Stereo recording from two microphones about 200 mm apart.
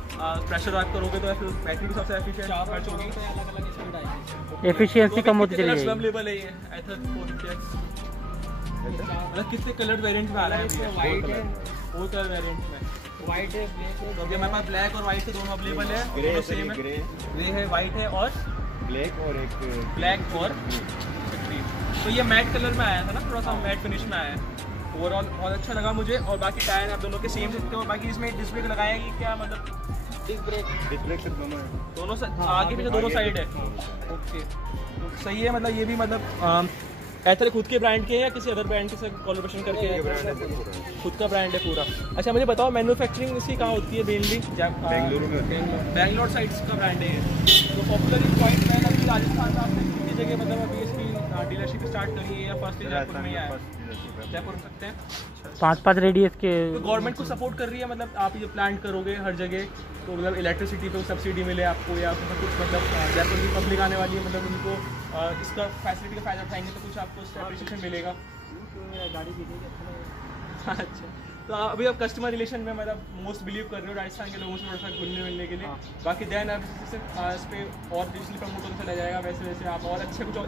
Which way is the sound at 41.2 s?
25° right (ahead or behind).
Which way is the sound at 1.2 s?
15° right (ahead or behind).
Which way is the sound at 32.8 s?
Centre (ahead or behind).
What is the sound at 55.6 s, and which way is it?
Speech, 5° left (ahead or behind).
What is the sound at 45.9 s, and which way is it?
Speech, 55° left (ahead or behind).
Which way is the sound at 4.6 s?
5° left (ahead or behind).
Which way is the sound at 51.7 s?
5° left (ahead or behind).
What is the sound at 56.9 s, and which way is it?
Speech, 5° right (ahead or behind).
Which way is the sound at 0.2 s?
Centre (ahead or behind).